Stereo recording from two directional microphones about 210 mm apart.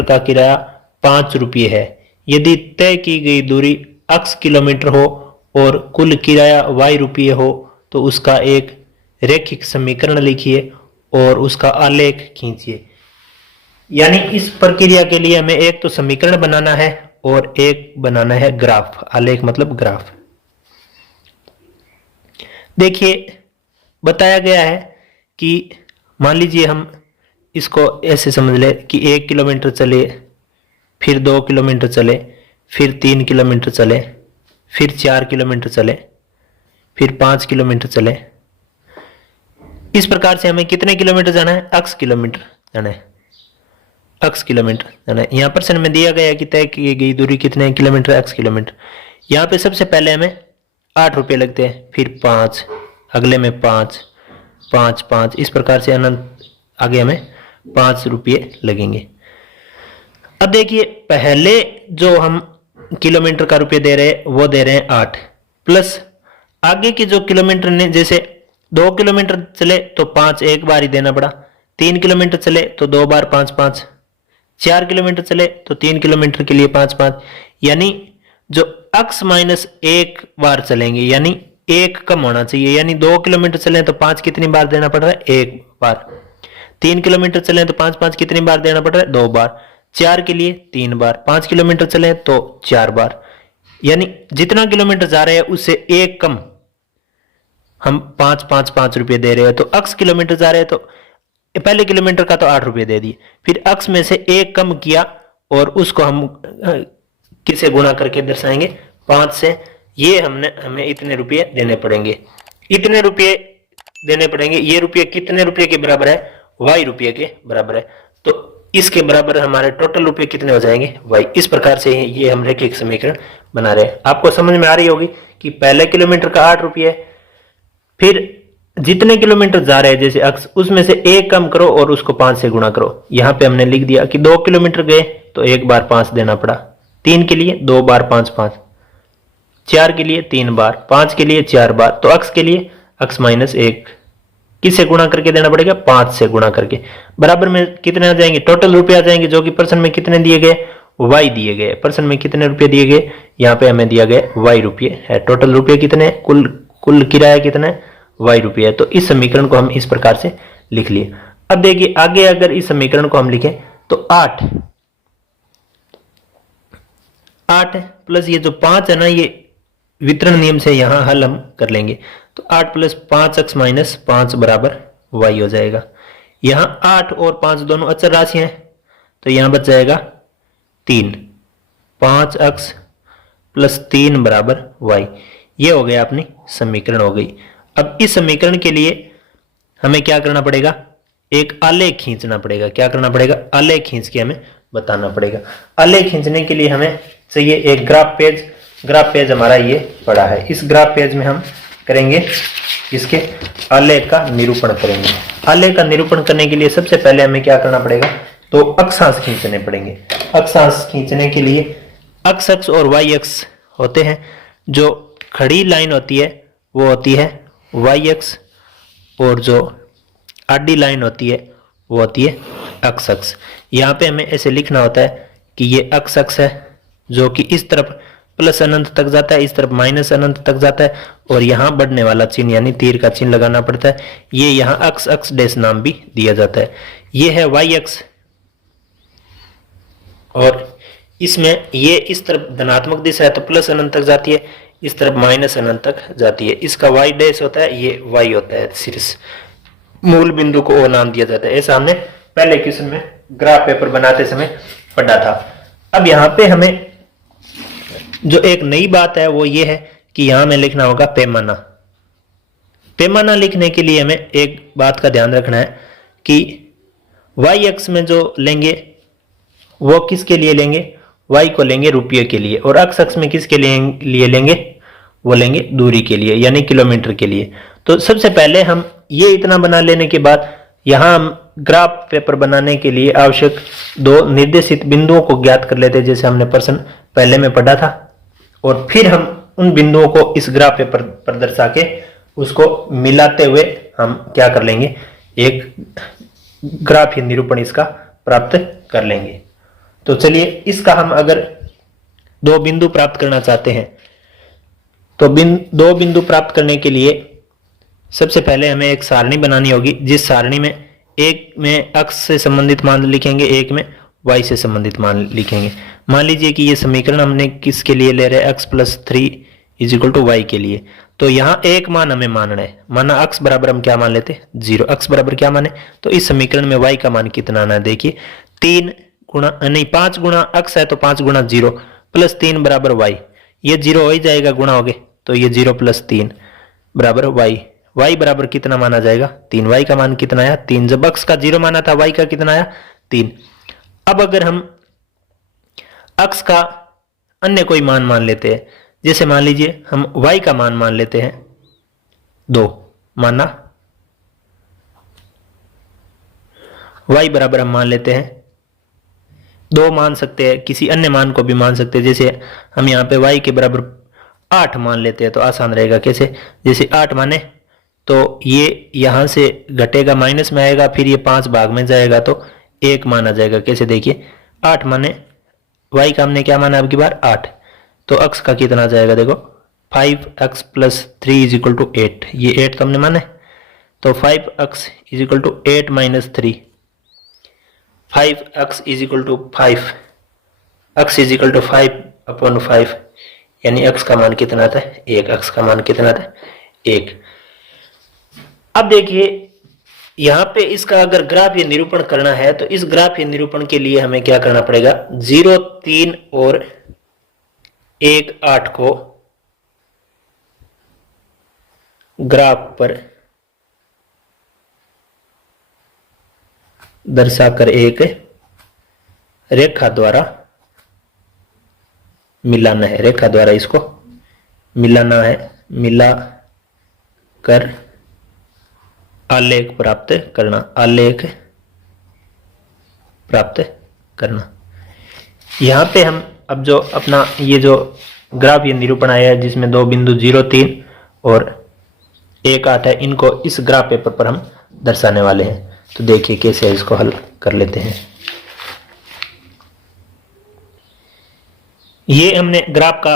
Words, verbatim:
का किराया पाँच रुपये है। यदि तय की गई दूरी एक्स किलोमीटर हो और कुल किराया वाई रुपये हो तो उसका एक रैखिक समीकरण लिखिए और उसका आलेख खींचिए। यानी इस प्रक्रिया के लिए हमें एक तो समीकरण बनाना है और एक बनाना है ग्राफ। आलेख मतलब ग्राफ। देखिए बताया गया है कि मान लीजिए हम इसको ऐसे समझ ले कि एक किलोमीटर चले, फिर दो किलोमीटर चले, फिर तीन किलोमीटर चले, फिर चार किलोमीटर चले, फिर पाँच किलोमीटर चले। इस प्रकार से हमें कितने किलोमीटर जाना है? एक्स किलोमीटर जाना है। एक्स किलोमीटर जाना है। यहाँ प्रश्न में दिया गया कि तय की गई दूरी कितने किलोमीटर? X kilometre. यहाँ पे सबसे पहले हमें आठ रुपये लगते हैं, फिर पाँच, अगले में पाँच, पाँच पाँच, इस प्रकार से अनंत आगे हमें पाँच रुपये लगेंगे। अब देखिए पहले जो हम किलोमीटर का रुपये दे रहे हैं वो दे रहे हैं आठ, प्लस आगे के जो किलोमीटर ने, जैसे दो किलोमीटर चले तो पाँच एक बार ही देना पड़ा, तीन किलोमीटर चले तो दो बार पाँच पाँच, चार किलोमीटर चले तो तीन किलोमीटर के लिए पाँच पाँच, यानी जो एक्स माइनस एक बार चलेंगे यानी एक कम होना चाहिए। यानी दो किलोमीटर चले तो पाँच कितनी बार देना पड़ रहा है? एक बार। तीन किलोमीटर चले तो पाँच पाँच कितनी बार देना पड़ रहा है? दो बार। चार के लिए तीन बार। पाँच किलोमीटर चले तो चार बार। यानी जितना किलोमीटर जा रहे हैं उससे एक कम हम पाँच पाँच पाँच रुपये दे रहे हैं। तो एक्स किलोमीटर जा रहे हैं तो पहले किलोमीटर का तो आठ रुपये दे दिए, फिर एक्स में से एक कम किया और उसको हम किसे गुणा करके दर्शाएंगे? पाँच से। ये हमने हमें इतने रुपये देने पड़ेंगे, इतने रुपये देने पड़ेंगे। ये रुपये कितने रुपये के बराबर है? वाई रुपये के बराबर है। तो इसके बराबर हमारे टोटल रुपये कितने हो जाएंगे? वाई। इस प्रकार से ये हम रैखिक समीकरण बना रहे हैं। आपको समझ में आ रही होगी कि पहले किलोमीटर का आठ रुपये, फिर जितने किलोमीटर जा रहे हैं जैसे एक्स, उसमें से एक कम करो और उसको पाँच से गुणा करो। यहाँ पे हमने लिख दिया कि दो किलोमीटर गए तो एक बार पाँच देना पड़ा, तीन के लिए दो बार पाँच पाँच, चार के लिए तीन बार, पाँच के लिए चार बार। तो एक्स के लिए एक्स माइनस एक किससे गुणा करके देना पड़ेगा? पाँच से गुणा करके। बराबर में कितने आ जाएंगे? टोटल रुपये आ जाएंगे जो कि प्रश्न में कितने दिए गए? वाई दिए गए। प्रश्न में कितने रुपये दिए गए? यहाँ पे हमें दिया गया वाई रुपये है। टोटल रुपये कितने? कुल कुल किराया कितना है? वाई रुपये है। तो इस समीकरण को हम इस प्रकार से लिख लिए। अब देखिए आगे अगर इस समीकरण को हम लिखें तो आठ आठ प्लस ये जो पांच है ना, ये वितरण नियम से यहां हल हम कर लेंगे। तो आठ प्लस पांच एक्स माइनस पांच बराबर वाई हो जाएगा। यहां आठ और पांच दोनों अचर राशि हैं तो यहां बच जाएगा तीन। पांच एक्स प्लस तीन बराबर वाई। ये हो गया अपनी समीकरण हो गई। अब इस समीकरण के लिए हमें क्या करना पड़ेगा? एक आलेख खींचना पड़ेगा। क्या करना पड़ेगा? आलेख खींच के हमें बताना पड़ेगा। आलेख खींचने के लिए हमें चाहिए एक ग्राफ पेज। ग्राफ पेज हमारा ये पड़ा है। इस ग्राफ पेज में हम करेंगे इसके आलेख का निरूपण करेंगे। आलेख का निरूपण करने के लिए सबसे पहले हमें क्या करना पड़ेगा? तो अक्षांश खींचने पड़ेंगे। अक्षांश खींचने के लिए एक्स अक्ष और वाई अक्ष होते हैं। जो खड़ी लाइन होती है वो होती है वाई अक्ष और जो आडी लाइन होती है वो होती है एक्स अक्ष। यहाँ पे हमें ऐसे लिखना होता है कि ये एक्स अक्ष है जो कि इस तरफ प्लस अनंत तक जाता है, इस तरफ माइनस अनंत तक जाता है और यहाँ बढ़ने वाला चिन्ह यानी तीर का चिन्ह लगाना पड़ता है। ये यहाँ एक्स अक्ष डैश नाम भी दिया जाता है। ये है वाई अक्ष और इसमें ये इस तरफ धनात्मक दिशा है तो प्लस अनंत तक जाती है, इस तरफ माइनस अनंत तक जाती है। इसका वाई डैश होता है, ये वाई होता है, शीर्ष मूल बिंदु को ओ नाम दिया जाता है। ऐसा हमने पहले क्वेश्चन में ग्राफ पेपर बनाते समय पढ़ा था। अब यहाँ पे हमें जो एक नई बात है वो ये है कि यहाँ में लिखना होगा पैमाना। पैमाना लिखने के लिए हमें एक बात का ध्यान रखना है कि वाई अक्ष में जो लेंगे वो किसके लिए लेंगे, वाई को लेंगे रुपये के लिए, और एक्स अक्ष में किसके लिए लेंगे, वो लेंगे दूरी के लिए यानी किलोमीटर के लिए। तो सबसे पहले हम ये इतना बना लेने के बाद यहाँ हम ग्राफ पेपर बनाने के लिए आवश्यक दो निर्देशित बिंदुओं को ज्ञात कर लेते हैं, जैसे हमने प्रश्न पहले में पढ़ा था, और फिर हम उन बिंदुओं को इस ग्राफ पेपर पर दर्शा के उसको मिलाते हुए हम क्या कर लेंगे, एक ग्राफ निरूपण इसका प्राप्त कर लेंगे। तो चलिए इसका हम अगर दो बिंदु प्राप्त करना चाहते हैं तो बिन दो बिंदु प्राप्त करने के लिए सबसे पहले हमें एक सारणी बनानी होगी, जिस सारणी में एक में अक्ष से संबंधित मान लिखेंगे, एक में वाई से संबंधित मान लिखेंगे। मान लीजिए कि ये समीकरण हमने किसके लिए ले रहे हैं, x plus three is equal to Y के लिए। तो यहाँ एक मान हमें मानना है, माना अक्स बराबर हम क्या मान लेते, जीरो। अक्स बराबर क्या माने, तो इस समीकरण में वाई का मान कितना आना है, देखिए तीन गुणा नहीं पांच गुणा अक्स है तो पांच गुणा जीरो प्लस तीन बराबर वाई, ये जीरो हो ही जाएगा, गुणा हो गए तो ये जीरो प्लस तीन बराबर वाई। वाई बराबर कितना माना जाएगा, तीन। वाई का मान कितना आया, तीन। जब अक्स का जीरो माना था वाई का कितना आया, तीन। अब अगर हम अक्स का अन्य कोई मान मान लेते हैं, जैसे मान लीजिए हम वाई का मान मान लेते हैं दो, माना वाई बराबर हम मान लेते हैं दो, मान सकते हैं किसी अन्य मान को भी मान सकते हैं, जैसे हम यहाँ पे वाई के बराबर आठ मान लेते हैं तो आसान रहेगा। कैसे, जैसे आठ माने तो ये यहां से घटेगा, माइनस में आएगा, फिर ये पांच भाग में जाएगा तो एक माना जाएगा। कैसे, देखिए आठ माने वाई का हमने क्या माना अब की बार आठ, तो अक्स का कितना जाएगा, देखो five x plus three is equal to eight, ये एट तो हमने माना है, तो five x is equal to eight minus three, five x is equal to five, x is equal to five upon five, यानी एक्स का मान कितना आता है, एक। एक्स का मान कितना आता है, एक। अब देखिए यहाँ पे इसका अगर ग्राफीय निरूपण करना है तो इस ग्राफीय निरूपण के लिए हमें क्या करना पड़ेगा, जीरो, तीन और एक, आठ को ग्राफ पर दर्शाकर एक रेखा द्वारा मिलाना है, रेखा द्वारा इसको मिलाना है, मिला कर आलेख प्राप्त करना, आलेख प्राप्त करना। यहाँ पे हम अब जो अपना ये जो ग्राफ ये निरूपण आया है जिसमें दो बिंदु जीरो तीन और एक आठ है, इनको इस ग्राफ पेपर पर हम दर्शाने वाले हैं। तो देखिए कैसे इसको हल कर लेते हैं। ये हमने ग्राफ का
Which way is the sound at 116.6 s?
55° left (ahead or behind).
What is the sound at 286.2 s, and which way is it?
Speech, 25° left (ahead or behind).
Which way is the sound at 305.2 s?
15° left (ahead or behind).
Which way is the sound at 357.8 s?
50° left (ahead or behind).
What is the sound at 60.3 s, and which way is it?
A man's voice, 45° left (ahead or behind).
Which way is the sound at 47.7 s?
55° left (ahead or behind).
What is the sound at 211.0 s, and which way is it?
Speech, 20° left (ahead or behind).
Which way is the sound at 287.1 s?
15° left (ahead or behind).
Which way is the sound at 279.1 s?
15° left (ahead or behind).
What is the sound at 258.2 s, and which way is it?
A man's voice, 40° left (ahead or behind).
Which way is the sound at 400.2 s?
40° left (ahead or behind).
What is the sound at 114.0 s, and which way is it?
Speech, 50° left (ahead or behind).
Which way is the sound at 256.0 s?
10° left (ahead or behind).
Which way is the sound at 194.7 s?
20° left (ahead or behind).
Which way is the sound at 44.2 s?
50° left (ahead or behind).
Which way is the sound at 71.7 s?
50° left (ahead or behind).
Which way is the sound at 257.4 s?
15° left (ahead or behind).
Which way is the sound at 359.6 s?
55° left (ahead or behind).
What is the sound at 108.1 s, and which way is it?
Speech, 50° left (ahead or behind).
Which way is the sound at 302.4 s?
40° left (ahead or behind).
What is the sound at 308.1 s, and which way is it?
A man's voice, 25° left (ahead or behind).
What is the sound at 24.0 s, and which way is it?
Speech, 45° left (ahead or behind).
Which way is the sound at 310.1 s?
45° left (ahead or behind).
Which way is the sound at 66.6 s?
50° left (ahead or behind).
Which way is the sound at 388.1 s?
50° left (ahead or behind).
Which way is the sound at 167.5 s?
45° left (ahead or behind).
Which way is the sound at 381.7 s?
55° left (ahead or behind).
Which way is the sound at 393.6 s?
50° left (ahead or behind).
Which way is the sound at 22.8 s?
50° left (ahead or behind).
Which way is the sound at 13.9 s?
10° left (ahead or behind).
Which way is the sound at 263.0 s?
45° left (ahead or behind).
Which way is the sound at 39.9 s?
50° left (ahead or behind).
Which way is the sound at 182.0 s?
45° left (ahead or behind).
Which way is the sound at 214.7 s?
45° left (ahead or behind).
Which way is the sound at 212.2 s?
35° left (ahead or behind).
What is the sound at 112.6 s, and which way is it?
Speech, 50° left (ahead or behind).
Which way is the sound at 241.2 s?
40° left (ahead or behind).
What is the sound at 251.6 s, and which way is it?
Speech, 20° left (ahead or behind).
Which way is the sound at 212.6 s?
45° left (ahead or behind).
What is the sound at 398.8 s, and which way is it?
A man's voice, 10° left (ahead or behind).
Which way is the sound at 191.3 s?
55° left (ahead or behind).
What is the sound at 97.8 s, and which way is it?
A man's voice, 55° left (ahead or behind).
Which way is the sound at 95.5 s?
60° left (ahead or behind).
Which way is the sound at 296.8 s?
10° left (ahead or behind).